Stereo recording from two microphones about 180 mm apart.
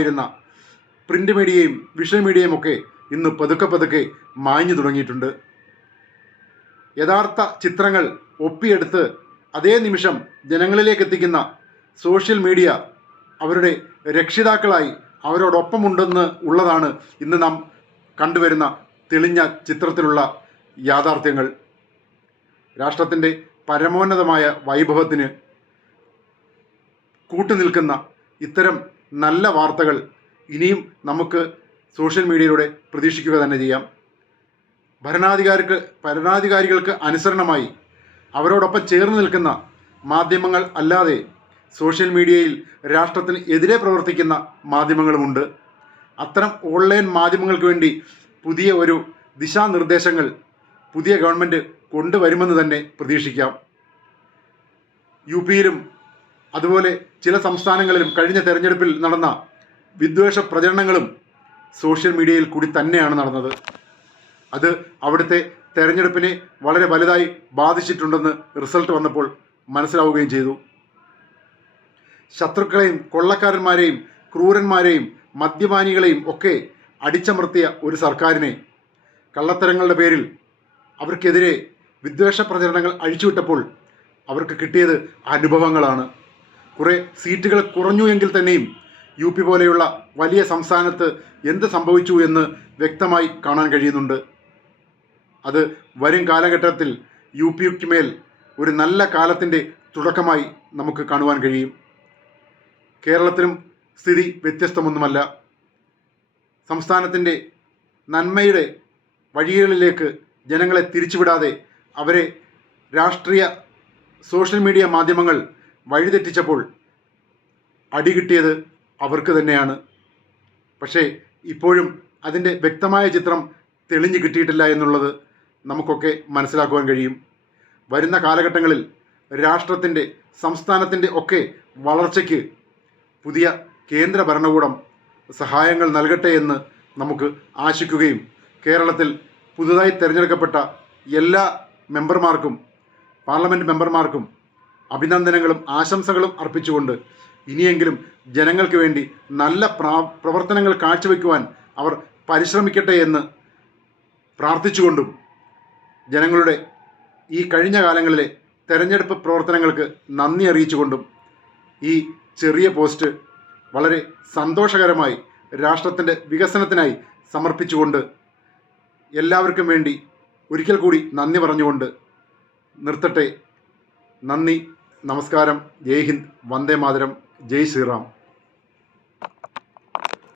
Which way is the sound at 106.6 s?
25° right (ahead or behind).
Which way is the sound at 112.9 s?
25° right (ahead or behind).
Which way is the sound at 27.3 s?
25° right (ahead or behind).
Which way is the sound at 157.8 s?
25° right (ahead or behind).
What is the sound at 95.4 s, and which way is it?
Speech, 25° right (ahead or behind).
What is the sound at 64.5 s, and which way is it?
Speech, 25° right (ahead or behind).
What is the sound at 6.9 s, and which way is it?
A man's voice, 25° right (ahead or behind).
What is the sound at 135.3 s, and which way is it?
A man's voice, 25° right (ahead or behind).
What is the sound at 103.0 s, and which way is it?
Speech, 25° right (ahead or behind).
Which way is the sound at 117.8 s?
25° right (ahead or behind).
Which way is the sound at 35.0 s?
25° right (ahead or behind).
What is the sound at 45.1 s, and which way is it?
Speech, 25° right (ahead or behind).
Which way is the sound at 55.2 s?
25° right (ahead or behind).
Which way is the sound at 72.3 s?
25° right (ahead or behind).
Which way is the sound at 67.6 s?
25° right (ahead or behind).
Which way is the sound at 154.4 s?
25° right (ahead or behind).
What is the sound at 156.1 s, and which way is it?
A man's voice, 25° right (ahead or behind).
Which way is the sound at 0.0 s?
25° right (ahead or behind).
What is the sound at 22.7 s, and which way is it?
A man's voice, 25° right (ahead or behind).